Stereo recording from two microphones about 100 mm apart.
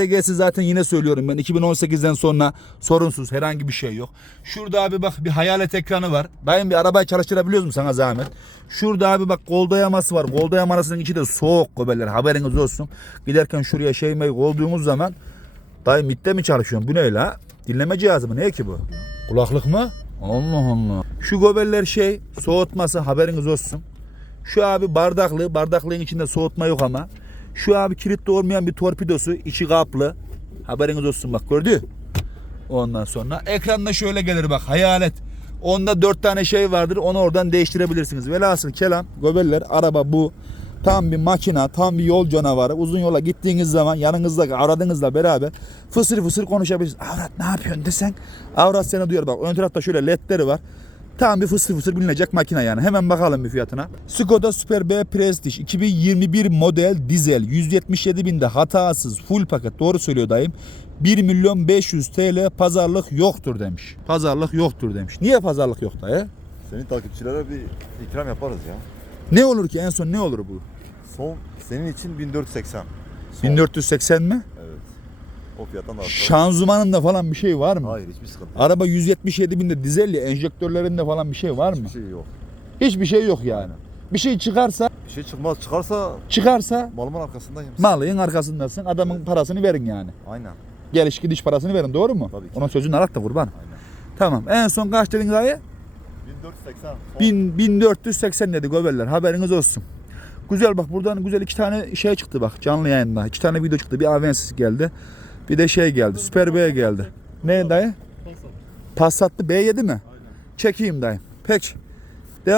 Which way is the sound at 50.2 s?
45° left (ahead or behind).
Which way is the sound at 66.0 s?
50° left (ahead or behind).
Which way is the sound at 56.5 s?
70° left (ahead or behind).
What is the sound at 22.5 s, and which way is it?
Speech, 25° left (ahead or behind).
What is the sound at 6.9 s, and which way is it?
Speech, 45° left (ahead or behind).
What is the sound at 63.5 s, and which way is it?
A man's voice, 10° left (ahead or behind).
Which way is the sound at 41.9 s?
70° left (ahead or behind).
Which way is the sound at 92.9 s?
15° left (ahead or behind).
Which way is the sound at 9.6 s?
30° left (ahead or behind).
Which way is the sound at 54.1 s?
45° left (ahead or behind).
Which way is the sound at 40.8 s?
45° left (ahead or behind).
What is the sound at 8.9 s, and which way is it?
Speech, 15° left (ahead or behind).